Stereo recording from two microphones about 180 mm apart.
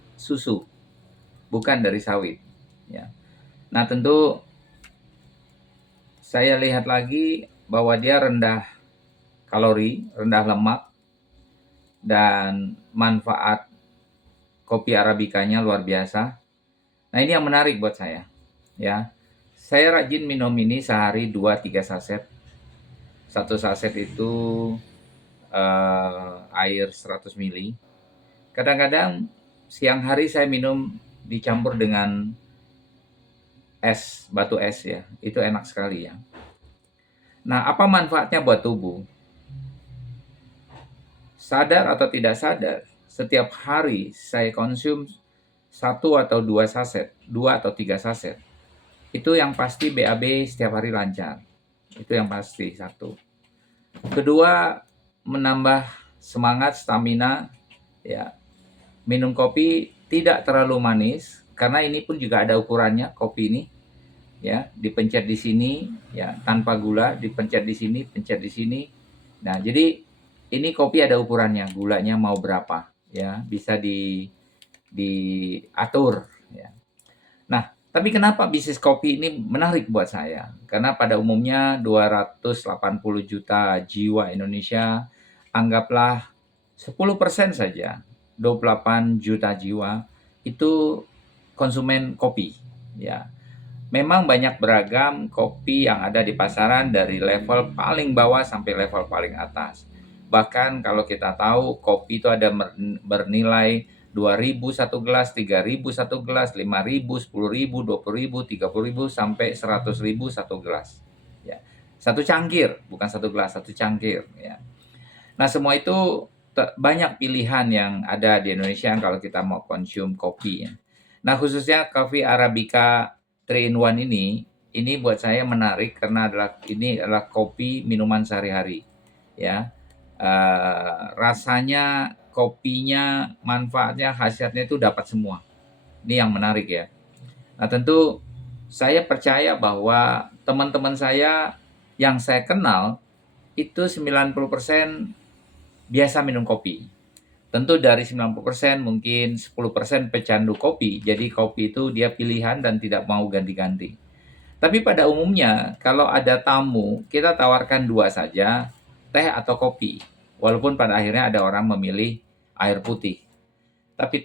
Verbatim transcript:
susu, bukan dari sawit. Ya. Nah tentu saya lihat lagi bahwa dia rendah kalori, rendah lemak, dan manfaat kopi arabikanya luar biasa. Nah ini yang menarik buat saya. Ya, saya rajin minum ini sehari dua tiga saset. Satu saset itu uh, air seratus mililiter. Kadang-kadang siang hari saya minum dicampur dengan es, batu es ya. Itu enak sekali ya. Nah, apa manfaatnya buat tubuh? Sadar atau tidak sadar, setiap hari saya konsum satu atau dua saset, dua atau tiga saset. Itu yang pasti B A B setiap hari lancar. Itu yang pasti, satu. Kedua, menambah semangat, stamina. Ya, minum kopi tidak terlalu manis, karena ini pun juga ada ukurannya kopi ini. Ya, dipencet di sini, ya, tanpa gula, dipencet di sini, pencet di sini. Nah, jadi ini kopi ada ukurannya, gulanya mau berapa, ya, bisa di diatur, ya. Nah, tapi kenapa bisnis kopi ini menarik buat saya? Karena pada umumnya dua ratus delapan puluh juta jiwa Indonesia, anggaplah sepuluh persen saja, dua puluh delapan juta jiwa itu konsumen kopi, ya. Memang banyak beragam kopi yang ada di pasaran dari level paling bawah sampai level paling atas. Bahkan kalau kita tahu kopi itu ada bernilai dua ribu satu gelas, tiga ribu satu gelas, lima ribu, sepuluh ribu, dua puluh ribu, tiga puluh ribu, sampai seratus ribu satu gelas. Ya. Satu cangkir, bukan satu gelas, satu cangkir. Ya. Nah semua itu banyak pilihan yang ada di Indonesia kalau kita mau konsum kopi. Ya. Nah khususnya kopi Arabica three in one ini, ini buat saya menarik karena adalah ini adalah kopi minuman sehari-hari. Ya. Uh, rasanya, kopinya, manfaatnya, khasiatnya itu dapat semua. Ini yang menarik ya. Nah tentu saya percaya bahwa teman-teman saya yang saya kenal itu sembilan puluh persen biasa minum kopi. Tentu dari sembilan puluh persen mungkin sepuluh persen pecandu kopi. Jadi kopi itu dia pilihan dan tidak mau ganti-ganti. Tapi pada umumnya kalau ada tamu kita tawarkan dua saja, teh atau kopi. Walaupun pada akhirnya ada orang memilih air putih. Tapi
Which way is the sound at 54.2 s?
20° left (ahead or behind).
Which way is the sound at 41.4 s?
15° left (ahead or behind).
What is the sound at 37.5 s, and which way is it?
Speech, 15° left (ahead or behind).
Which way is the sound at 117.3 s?
15° left (ahead or behind).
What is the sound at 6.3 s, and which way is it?
Speech, 15° left (ahead or behind).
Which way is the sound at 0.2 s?
15° left (ahead or behind).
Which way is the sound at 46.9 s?
15° left (ahead or behind).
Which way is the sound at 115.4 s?
15° left (ahead or behind).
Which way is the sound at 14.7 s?
15° left (ahead or behind).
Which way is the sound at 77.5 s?
15° left (ahead or behind).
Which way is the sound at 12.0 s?
15° left (ahead or behind).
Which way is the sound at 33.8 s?
15° left (ahead or behind).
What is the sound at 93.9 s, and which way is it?
Speech, 15° left (ahead or behind).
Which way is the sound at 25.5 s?
15° left (ahead or behind).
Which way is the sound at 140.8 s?
15° left (ahead or behind).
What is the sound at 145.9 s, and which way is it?
Speech, 15° left (ahead or behind).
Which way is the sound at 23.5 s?
15° left (ahead or behind).